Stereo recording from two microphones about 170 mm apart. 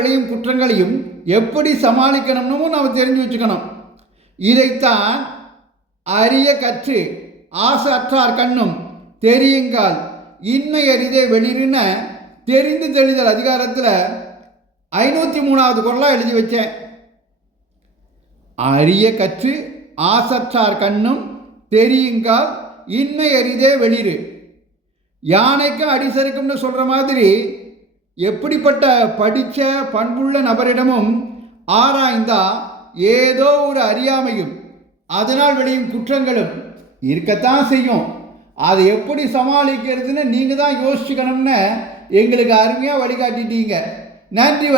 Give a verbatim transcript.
குற்றங்களையும் எப்படி சமாளிக்கணும்னு நாம் தெரிஞ்சு வச்சுக்கணும். இதைத்தான் அரிய கற்று ஆசை அற்றார் கண்ணும் தெரியுங்கால் இன்மை அறிதே வெளிரின தெரிந்து தெளிதல் அதிகாரத்தில் ஐநூற்றி மூணாவது குறளாக எழுதி வச்சேன். அரிய கற்று ஆசற்றார் கண்ணும் தெரியுங்கால் இன்மை அறிதே வெளிரு. யானைக்கும் அடிசருக்கும்னு சொல்கிற மாதிரி எப்படிப்பட்ட படித்த பண்புள்ள நபரிடமும் ஆராய்ந்தா ஏதோ ஒரு அறியாமையும் அதனால் விளையும் குற்றங்களும் இருக்கத்தான் செய்யும். அதை எப்படி சமாளிக்கிறதுன்னு நீங்கள் தான் யோசிச்சுக்கணும்னு எங்களுக்கு அருமையாக வழிகாட்டிட்டீங்க. நன்றி.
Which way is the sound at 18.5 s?
40° right (ahead or behind).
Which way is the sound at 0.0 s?
35° right (ahead or behind).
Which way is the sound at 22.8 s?
35° right (ahead or behind).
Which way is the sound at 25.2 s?
35° right (ahead or behind).